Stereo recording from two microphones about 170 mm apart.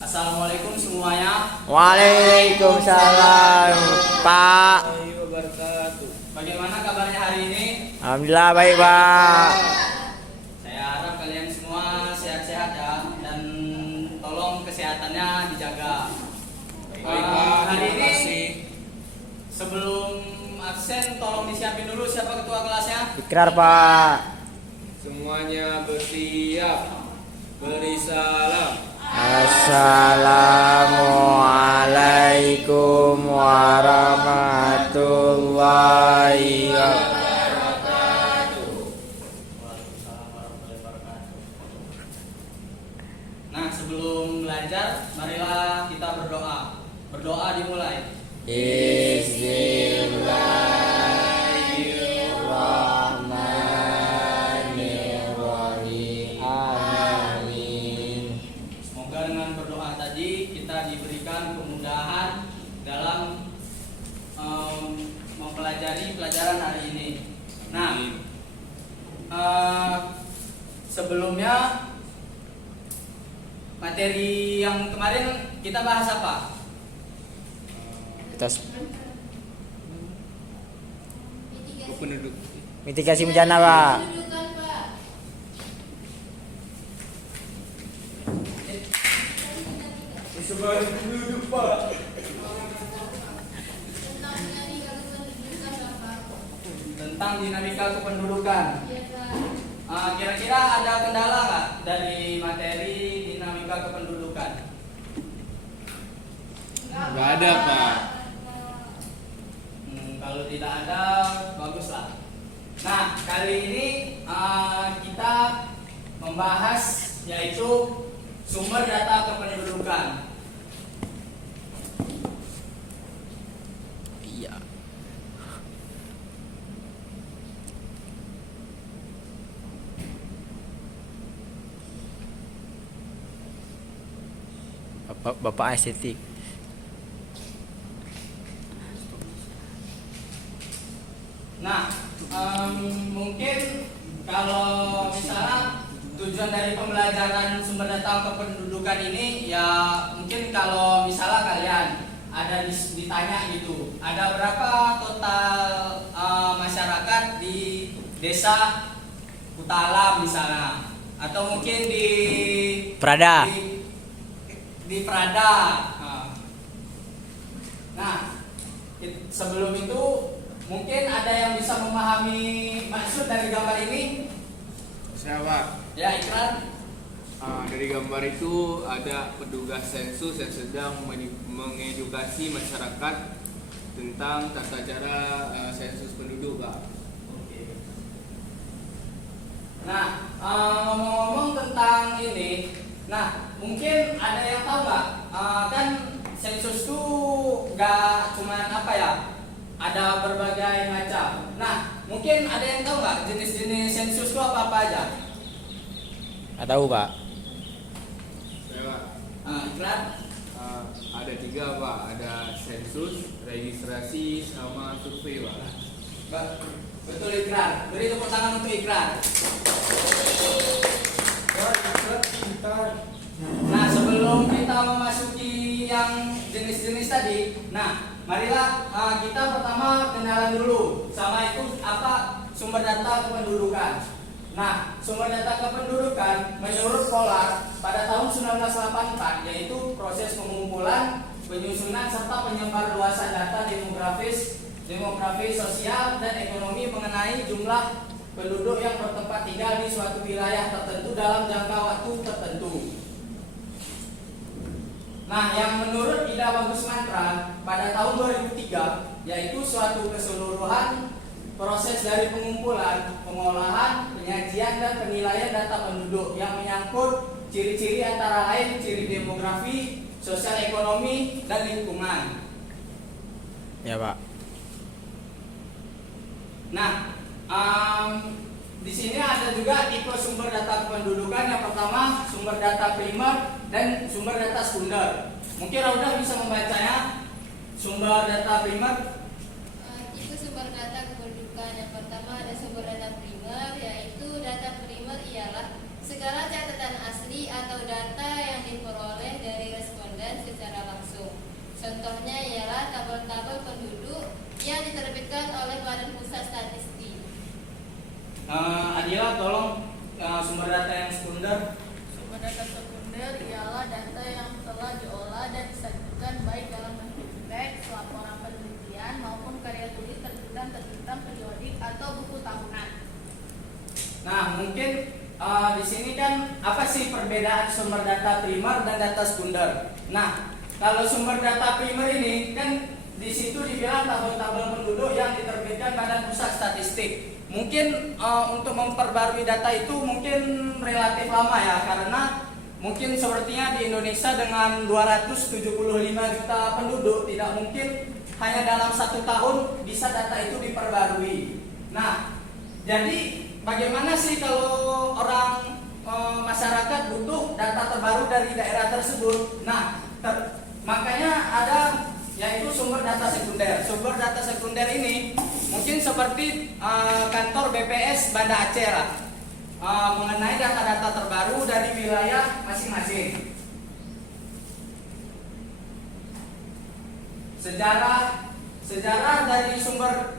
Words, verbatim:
Assalamualaikum semuanya. Waalaikumsalam Pak. Bagaimana kabarnya hari ini? Alhamdulillah baik Pak. Saya harap kalian semua sehat-sehat ya, dan tolong kesehatannya dijaga. Baik Pak. Uh, hari ini sebelum absen tolong disiapin dulu siapa ketua kelasnya? Ikrar Pak. Semuanya bersiap. Beri salam. Assalamualaikum warahmatullahi wabarakatuh. Waalaikumsalam warahmatullahi wabarakatuh. Nah, sebelum belajar, marilah kita berdoa. Berdoa dimulai. Bismillahirrahmanirrahim. Amin. Semoga dengan berdoa tadi kita diberikan kemudahan dalam um, mempelajari pelajaran hari ini. Nah, uh, sebelumnya materi yang kemarin kita bahas apa? Penduduk. Mitigasi bencana Pak. Sebagai penduduk Pak. Tentang dinamika kependudukan. Uh, kira-kira ada kendala nggak dari materi dinamika kependudukan? Nggak ada Pak. Kalau tidak ada, baguslah. Nah, kali ini uh, kita membahas yaitu sumber data kependudukan. Iya. Bapak, Bapak estetik. Nah, um, mungkin kalau misalnya tujuan dari pembelajaran sumber data kependudukan ini ya mungkin kalau misalnya kalian ada ditanya gitu, ada berapa total uh, masyarakat di desa Kutalam misalnya, atau mungkin di Prada, di, di Prada. Nah, sebelum itu mungkin ada yang bisa memahami maksud dari gambar ini? Siapa? Ya, Ikrar. Uh, dari gambar itu ada petugas sensus yang sedang mengedukasi masyarakat tentang tata cara uh, sensus penduduk, Pak. Oke. Nah, uh, ngomong-ngomong tentang ini, nah mungkin ada yang tahu nggak? Uh, kan sensus itu nggak cuma apa ya? Ada berbagai macam. Nah, mungkin ada yang tahu nggak jenis-jenis sensus itu apa-apa aja? Nggak tahu Pak. Uh, iklan uh, ada tiga Pak, ada sensus, registrasi, sama survei Pak. Betul ikrar. Beri tepuk tangan untuk ikrar. Nah, sebelum kita memasuki yang jenis-jenis tadi, nah marilah uh, kita pertama kenalan dulu sama itu apa sumber data kependudukan. Nah, sumber data kependudukan menurut Polar pada tahun seribu sembilan ratus delapan puluh empat yaitu proses pengumpulan, penyusunan serta penyebar luasan data demografis, demografis sosial dan ekonomi mengenai jumlah penduduk yang bertempat tinggal di suatu wilayah tertentu dalam jangka waktu tertentu. Nah, yang menurut Ida Bagus Mantra pada tahun dua ribu tiga yaitu suatu keseluruhan proses dari pengumpulan, pengolahan, penyajian dan penilaian data penduduk yang menyangkut ciri-ciri antara lain ciri demografi, sosial ekonomi dan lingkungan. Ya Pak. Nah, um, di sini ada juga tipe sumber data kependudukan. Yang pertama sumber data primer dan sumber data sekunder. Mungkin Rauda bisa membacanya. Sumber data primer. Uh, tipe sumber data kependudukan yang pertama ada sumber data primer, yaitu data primer ialah segala catatan asli atau data yang diperoleh dari responden secara langsung. Contohnya ialah tabel-tabel penduduk yang diterbitkan oleh Badan Pusat Statistik. Uh, Adila, tolong uh, sumber data yang sekunder. Sumber data sekunder ialah data yang telah diolah dan disajikan baik dalam bentuk teks, laporan penelitian maupun karya tulis terbitan-terbitan periodik atau buku tahunan. Nah, mungkin uh, di sini kan apa sih perbedaan sumber data primer dan data sekunder? Nah, kalau sumber data primer ini kan di situ dibilang tabel-tabel penduduk yang diterbitkan Badan Pusat Statistik. Mungkin uh, untuk memperbarui data itu mungkin relatif lama ya, karena mungkin sepertinya di Indonesia dengan dua ratus tujuh puluh lima juta penduduk tidak mungkin hanya dalam satu tahun bisa data itu diperbarui. Nah, jadi bagaimana sih kalau orang uh, masyarakat butuh data terbaru dari daerah tersebut? Nah, ter makanya ada yaitu sumber data sekunder. Sumber data sekunder ini mungkin seperti uh, kantor B P S Banda Aceh lah, uh, mengenai data-data terbaru dari wilayah masing-masing. Sejarah sejarah dari sumber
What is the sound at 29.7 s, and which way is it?
Mantra, 5° right (ahead or behind).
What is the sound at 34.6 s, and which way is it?
Mantra, 15° right (ahead or behind).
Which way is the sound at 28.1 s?
75° right (ahead or behind).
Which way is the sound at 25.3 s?
75° right (ahead or behind).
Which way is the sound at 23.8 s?
15° right (ahead or behind).